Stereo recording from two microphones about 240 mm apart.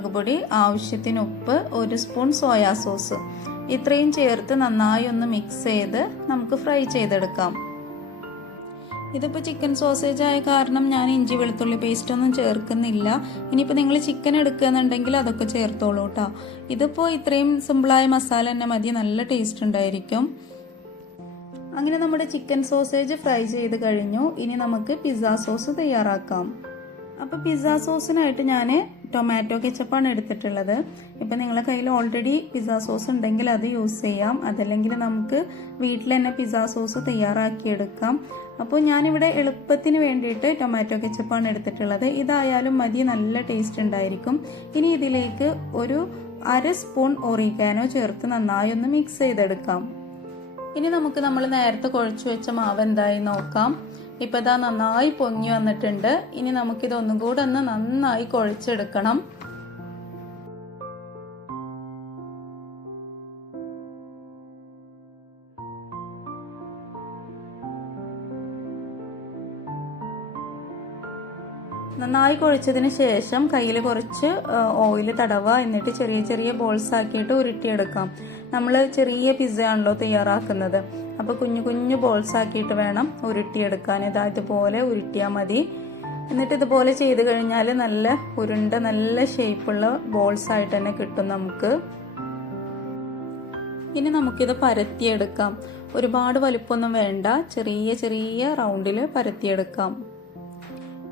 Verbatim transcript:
പൊടി, ആവശ്യത്തിന് ഉപ്പ്, ഒരു സ്പൂൺ സോയാ സോസ് ഇത്രയും ചേർത്ത് നന്നായി ഒന്ന് മിക്സ് ചെയ്ത് നമുക്ക് ഫ്രൈ ചെയ്തെടുക്കാം. ഇതിപ്പോൾ ചിക്കൻ സോസേജ് ആയ കാരണം ഞാൻ ഇഞ്ചി വെളുത്തുള്ളി പേസ്റ്റ് ഒന്നും ചേർക്കുന്നില്ല. ഇനിയിപ്പോൾ നിങ്ങൾ ചിക്കൻ എടുക്കുകയെന്നുണ്ടെങ്കിൽ അതൊക്കെ ചേർത്തോളൂ കേട്ടോ. ഇതിപ്പോൾ ഇത്രയും സിമ്പിളായ മസാല തന്നെ മതി, നല്ല ടേസ്റ്റ് ഉണ്ടായിരിക്കും. അങ്ങനെ നമ്മുടെ ചിക്കൻ സോസേജ് ഫ്രൈ ചെയ്ത് കഴിഞ്ഞു. ഇനി നമുക്ക് പിസ്സ സോസ് തയ്യാറാക്കാം. അപ്പോൾ പിസ്സ സോസിനായിട്ട് ഞാൻ ടൊമാറ്റോ കെച്ചപ്പാണ് എടുത്തിട്ടുള്ളത്. ഇപ്പം നിങ്ങളുടെ കയ്യിൽ ഓൾറെഡി പിസ്സ സോസ് ഉണ്ടെങ്കിൽ അത് യൂസ് ചെയ്യാം, അതല്ലെങ്കിൽ നമുക്ക് വീട്ടിൽ തന്നെ പിസ്സ സോസ് തയ്യാറാക്കിയെടുക്കാം. അപ്പോൾ ഞാനിവിടെ എളുപ്പത്തിന് വേണ്ടിയിട്ട് ടൊമാറ്റോ കെച്ചപ്പാണ് എടുത്തിട്ടുള്ളത്. ഇതായാലും മതി, നല്ല ടേസ്റ്റ് ഉണ്ടായിരിക്കും. ഇനി ഇതിലേക്ക് ഒരു അര സ്പൂൺ ഒറിഗാനോ ചേർത്ത് നന്നായി ഒന്ന് മിക്സ് ചെയ്തെടുക്കാം. ഇനി നമുക്ക് നമ്മൾ നേരത്തെ കുഴച്ചു വെച്ച മാവ് എന്തായി നോക്കാം. ഇപ്പം ഇതാ നന്നായി പൊങ്ങി വന്നിട്ടുണ്ട്. ഇനി നമുക്കിതൊന്നും കൂടെ ഒന്ന് നന്നായി കുഴച്ചെടുക്കണം. നന്നായി കുഴച്ചതിന് ശേഷം കയ്യിൽ കുറച്ച് ഓയിൽ തടവുക, എന്നിട്ട് ചെറിയ ചെറിയ ബോൾസ് ആക്കിയിട്ട് ഉരുട്ടിയെടുക്കാം. നമ്മൾ ചെറിയ പിസ്സ ആണല്ലോ തയ്യാറാക്കുന്നത്, അപ്പോൾ കുഞ്ഞു കുഞ്ഞു ബോൾസ് ആക്കിയിട്ട് വേണം ഉരുട്ടിയെടുക്കാൻ. ഇതാ ഇതുപോലെ ഉരുട്ടിയാൽ മതി. എന്നിട്ട് ഇതുപോലെ ചെയ്ത് കഴിഞ്ഞാൽ നല്ല ഉരുണ്ട നല്ല ഷേപ്പുള്ള ബോൾസ് ആയിട്ട് തന്നെ കിട്ടും നമുക്ക്. ഇനി നമുക്കിത് പരത്തിയെടുക്കാം. ഒരുപാട് വലുപ്പമൊന്നും വേണ്ട, ചെറിയ ചെറിയ റൗണ്ടിൽ പരത്തിയെടുക്കാം.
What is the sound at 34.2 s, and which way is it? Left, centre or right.
A woman's voice, centre.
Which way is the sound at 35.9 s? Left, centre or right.
Centre.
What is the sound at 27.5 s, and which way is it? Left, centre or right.
A woman's voice, centre.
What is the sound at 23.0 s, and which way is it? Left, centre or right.
A woman's voice, centre.